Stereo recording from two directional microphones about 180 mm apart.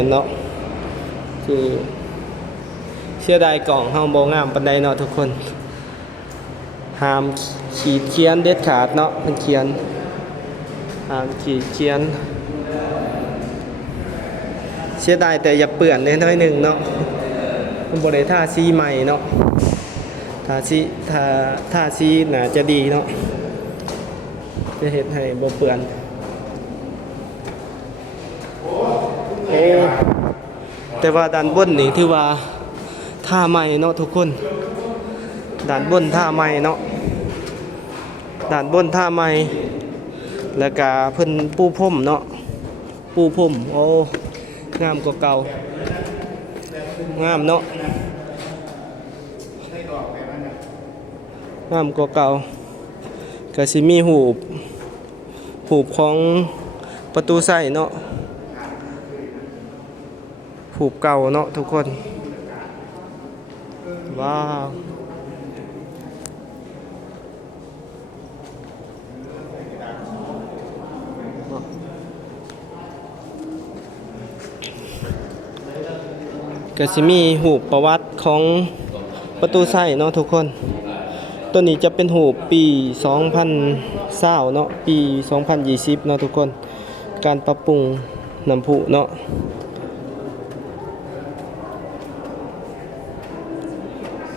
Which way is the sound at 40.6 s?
5° right (ahead or behind).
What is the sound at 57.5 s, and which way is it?
Speech, 20° right (ahead or behind).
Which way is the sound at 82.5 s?
90° right.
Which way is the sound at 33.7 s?
45° right (ahead or behind).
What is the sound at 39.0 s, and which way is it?
Speech, 20° right (ahead or behind).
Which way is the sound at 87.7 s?
50° right (ahead or behind).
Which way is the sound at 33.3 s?
30° right (ahead or behind).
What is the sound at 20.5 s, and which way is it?
Speech, 65° right (ahead or behind).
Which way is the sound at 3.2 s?
40° right (ahead or behind).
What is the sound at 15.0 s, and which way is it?
Speech, 75° right (ahead or behind).